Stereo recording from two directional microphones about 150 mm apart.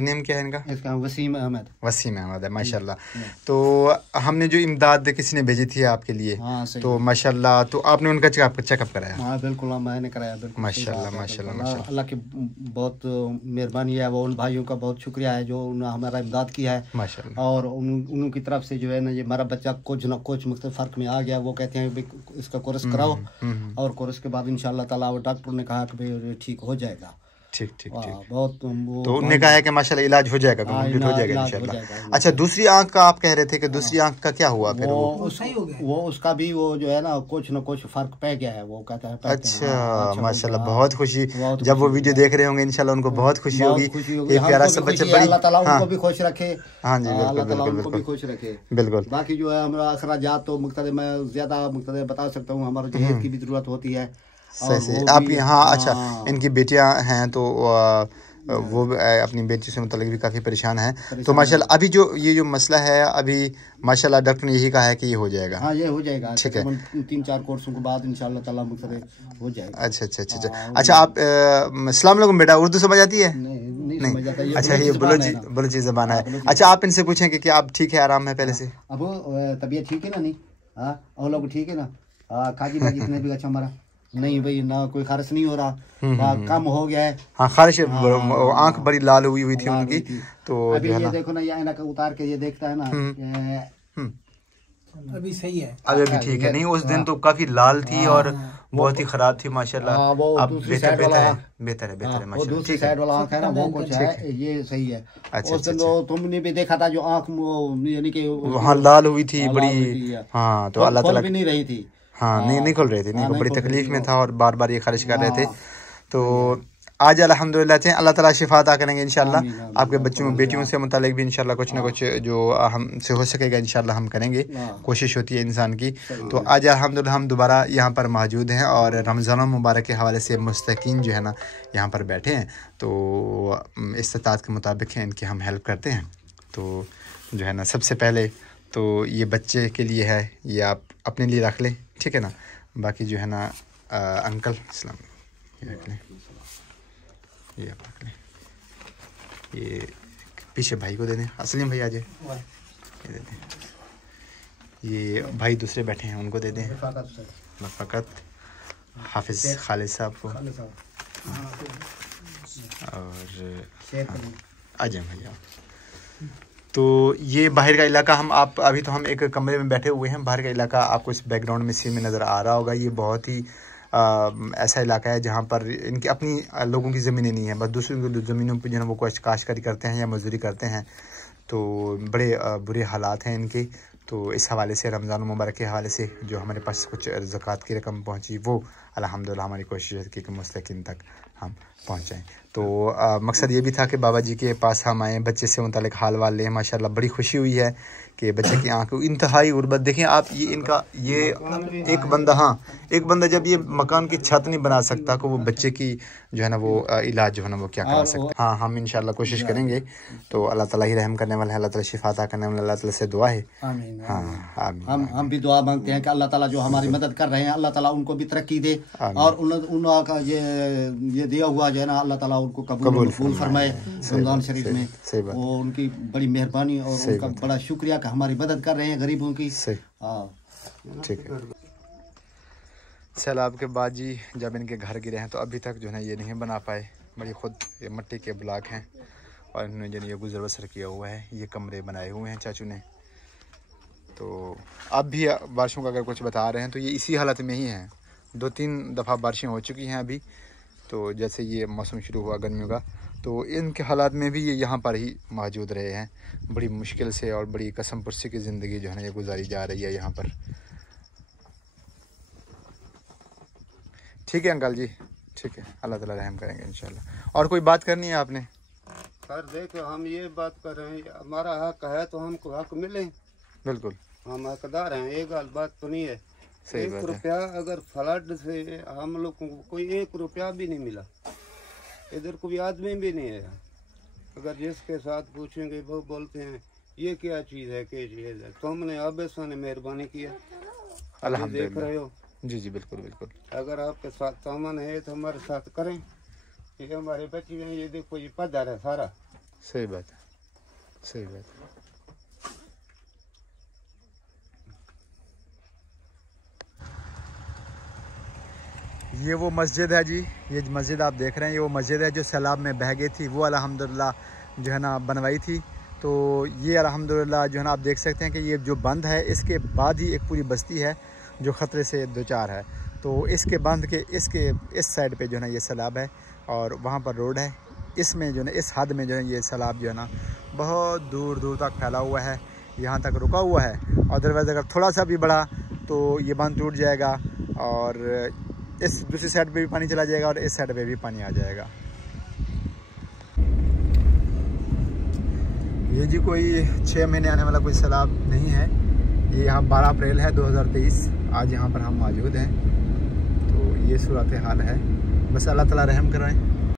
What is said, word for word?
Name क्या है इनका? इसका वसीम अहमद। वसीम अहमद है, माशाल्लाह। तो हमने जो इमदाद किसी ने भेजी थी आपके लिए, हाँ, तो माशाल्लाह, तो आपने उनका चेकअप कराया? हाँ बिल्कुल, मैंने कराया बिल्कुल। माशाल्लाह माशाल्लाह माशाल्लाह, अल्लाह की बहुत मेहरबानी है, वो उन भाइयों का बहुत शुक्रिया है जो उन्होंने हमारा इमदाद किया है माशाल्लाह। और उनकी तरफ से जो है ना, ये हमारा बच्चा कुछ ना कुछ मुख्तलिफ फर्क में आ गया। वो कहते हैं इसका कोर्स कराओ, और कोर्स के बाद इंशाल्लाह ताला वो डॉक्टर ने कहा कि भाई ठीक हो जाएगा। ठीक ठीक ठीक, बहुत तो उन्होंने कहा है कि माशाल्लाह इलाज हो जाएगा, कंप्लीट हो जाएगा इंशाल्लाह। अच्छा, दूसरी आंख का आप कह रहे थे कि दूसरी आंख का क्या हुआ फिर? वो वो सही हो गया, वो उसका भी वो जो है ना कुछ न कुछ फर्क पड़ गया है, वो कहता है। अच्छा माशाल्लाह, बहुत खुशी। जब वो वीडियो देख रहे होंगे इंशाल्लाह उनको बहुत खुशी होगी। एक प्यारा सा बच्चा, अल्लाह ताला उनको भी खुश रखे। हाँ जी बिल्कुल बिल्कुल खुश रखे बिल्कुल। बाकी जो है हमारा अखराजात तो मुख्तलिफ, मैं ज्यादा मुख्तलिफ बता सकता हूँ, हमारे जहेज की भी जरूरत होती है। सही सही, आप यहाँ अच्छा, इनकी बेटियां हैं तो आ, वो अपनी बेटी से मुतल्लिक भी काफ़ी परेशान है। तो माशाल्लाह अभी जो ये जो मसला है, अभी माशाल्लाह डॉक्टर ने यही कहा है कि ये हो जाएगा। हाँ ये हो जाएगा, ठीक है। तीन चार कोर्सों के बाद इंशाल्लाह ताला हो जाएगा। अच्छा अच्छा अच्छा अच्छा अच्छा। आप अस्सलाम वालेकुम बेटा, उर्दू समझ आती है? नहीं, नहीं। अच्छा, ये बलोची बलोची ज़बान है। अच्छा, आप इनसे पूछें कि क्या आप ठीक है, आराम है पहले से? अब तबीयत ठीक है ना? नहीं हाँ, और लोग ठीक है ना? खाजी भाजी इतने भी अच्छा हमारा नहीं भाई, ना कोई खारिश नहीं हो रहा, कम हो गया है। हाँ खारिश, आंख बड़ी लाल हुई हुई थी उनकी। तो अभी ये देखो ना, ये ऐनक उतार के ये देखता है ना, अभी सही है, अभी अभी ठीक है। नहीं उस दिन तो काफी लाल थी और बहुत ही खराब थी माशाल्लाह। अब बेहतर बेहतर है बेहतर है बेहतर है माशाल्लाह। दूसरी साइड वाला आंख है ना, वो कुछ है, ये सही है। अच्छा, उस दिन तुमने भी देखा था जो आंख यानी कि वहाँ लाल हुई थी बड़ी। हाँ, तो अल्लाह ताला भी नहीं रही थी। हाँ नहीं निकल रहे थे, नहीं बड़ी तकलीफ में था और बार बार ये खारिश कर रहे थे। तो आज अल्हम्दुलिल्लाह थे, अल्लाह ताला शिफा अता करेंगे इंशाल्लाह। आपके बच्चों बेटियों से मुतालिक भी इंशाल्लाह कुछ ना कुछ जो हमसे हो सकेगा इंशाल्लाह हम करेंगे, कोशिश होती है इंसान की। तो आज अल्हम्दुलिल्लाह हम दोबारा यहाँ पर मौजूद हैं और रमज़ान मुबारक के हवाले से मुस्तकीन जो है ना यहाँ पर बैठे हैं। तो इस्तिताअत के मुताबिक इनकी हम हेल्प करते हैं। तो जो है ना, सबसे पहले तो ये बच्चे के लिए है, ये आप अपने लिए रख लें, ठीक है ना। बाकी जो है ना आ, अंकल सलाम, ये रख लें, ये आप रख लें, ये पीछे भाई को दे दें। असलीम भाई आ जाए, ये दे दें। ये भाई दूसरे बैठे हैं उनको दे दें। रफ़ाकत, हाफिज़ खालिद साहब को, और आ जाए भैया। तो ये बाहर का इलाका, हम आप अभी तो हम एक कमरे में बैठे हुए हैं, बाहर का इलाका आपको इस बैकग्राउंड में सीन में नज़र आ रहा होगा। ये बहुत ही आ, ऐसा इलाका है जहाँ पर इनकी अपनी लोगों की ज़मीनें नहीं है, बस दूसरों की ज़मीनों पर जो है वो काश्तकारी करते हैं या मजदूरी करते हैं। तो बड़े बुरे हालात हैं इनके। तो इस हवाले से रमज़ान मुबारक के हवाले से जो हमारे पास कुछ ज़कात की रकम पहुंची वो अल्हम्दुलिल्लाह हमारी कोशिश थी कि मुस्तकिन तक हम पहुंचाएं। तो आ, मकसद ये भी था कि बाबा जी के पास हम आएँ, बच्चे से मुतालिक हाल वाल लें। माशाल्लाह बड़ी खुशी हुई है कि बच्चे की आँख इंतहाई गुर्बत देखें आप। ये इनका ये एक बंदा हाँ एक बंदा जब ये मकान की छत नहीं बना सकता तो वो बच्चे की जो है ना वो इलाज जो है ना वो क्या करा सकते। हाँ हम इंशाल्लाह कोशिश करेंगे। तो अल्लाह ताला ही रहम करने वाला है, अल्लाह ताला शिफा अता करने वाला, अल्लाह ताला से दुआ है। हाँ हम हम भी दुआ मांगते हैं कि अल्लाह ताला जो हमारी मदद कर रहे हैं अल्लाह ताला उनको भी तरक्की दे और उनका ये ये दिया हुआ जो है ना अल्लाह ताला उनको कबूल फरमाए रमज़ान शरीफ में। वो उनकी बड़ी मेहरबानी और उनका बड़ा शुक्रिया कि हमारी मदद कर रहे हैं गरीबों की। ठीक है। सैलाब के बाद जी जब इनके घर गिरे हैं तो अभी तक जो है ये नहीं बना पाए। बड़ी खुद ये मिट्टी के ब्लॉक हैं और इन्होंने जो ये गुजर बसर किया हुआ है। ये कमरे बनाए हुए हैं चाचू ने। तो अब भी बारिशों का अगर कुछ बता रहे हैं तो ये इसी हालत में ही हैं। दो तीन दफ़ा बारिशें हो चुकी हैं अभी। तो जैसे ये मौसम शुरू हुआ गर्मियों का तो इनके हालात में भी ये यहाँ पर ही मौजूद रहे हैं। बड़ी मुश्किल से और बड़ी कसम पुर्सी की ज़िंदगी जो है ना ये गुजारी जा रही है यहाँ पर। ठीक है अंकल जी, ठीक है, अल्लाह ताला रहम करेंगे इंशाल्लाह। और कोई बात करनी है आपने? सर देखो हम ये बात कर रहे हैं हमारा हक है तो हमको हक मिले। बिल्कुल हम हकदार हैं, एक बात तो नहीं है। एक रुपया अगर फ्लड से हम लोग को कोई एक रुपया भी नहीं मिला, इधर कोई आदमी भी नहीं है। अगर जिसके साथ पूछेंगे वो बोलते हैं ये क्या चीज़ है, क्या चीज़ है। तुमने आबेसा ने मेहरबानी किया, अल्हम्दुलिल्लाह देख रहे हो। जी जी बिल्कुल बिल्कुल। अगर आपके साथ सामान है तो हमारे साथ करें। ये हमारे बच्चे हैं, ये देखो ये पदर है सारा। सही बात है, सही बात है। ये वो मस्जिद है जी, ये मस्जिद आप देख रहे हैं, ये वो मस्जिद है जो सैलाब में बह गई थी। वो अल्हम्दुलिल्लाह जो है ना बनवाई थी। तो ये अल्हम्दुलिल्लाह जो है ना आप देख सकते हैं कि ये जो बंद है इसके बाद ही एक पूरी बस्ती है जो ख़तरे से दो चार है। तो इसके बंद के इसके इस साइड पे जो है ना ये सैलाब है और वहाँ पर रोड है। इसमें जो है इस हद में जो है ये सैलाब जो है ना बहुत दूर दूर तक फैला हुआ है, यहाँ तक रुका हुआ है। अदरवाइज़ अगर थोड़ा सा भी बढ़ा तो ये बंद टूट जाएगा और इस दूसरी साइड पे भी पानी चला जाएगा और इस साइड पे भी पानी आ जाएगा। ये जी कोई छः महीने आने वाला कोई सैलाब नहीं है। ये यहाँ बारह अप्रैल है दो हज़ार तेईस, आज यहाँ पर हम मौजूद हैं। तो ये सूरत हाल है, बस अल्लाह ताला रहम कराएं।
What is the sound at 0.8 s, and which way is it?
Speech, 5° left (ahead or behind).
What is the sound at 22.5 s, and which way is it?
Speech, 30° left (ahead or behind).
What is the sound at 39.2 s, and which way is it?
A man's voice, 20° left (ahead or behind).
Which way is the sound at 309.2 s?
15° left (ahead or behind).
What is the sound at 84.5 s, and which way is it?
Speech, 30° left (ahead or behind).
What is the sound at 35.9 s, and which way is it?
Speech, 10° left (ahead or behind).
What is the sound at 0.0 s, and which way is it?
Speech, 15° left (ahead or behind).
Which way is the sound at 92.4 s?
20° left (ahead or behind).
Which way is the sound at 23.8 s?
10° left (ahead or behind).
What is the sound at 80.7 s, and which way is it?
A man's voice, 20° left (ahead or behind).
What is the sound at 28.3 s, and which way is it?
A man's voice, 15° left (ahead or behind).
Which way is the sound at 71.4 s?
20° left (ahead or behind).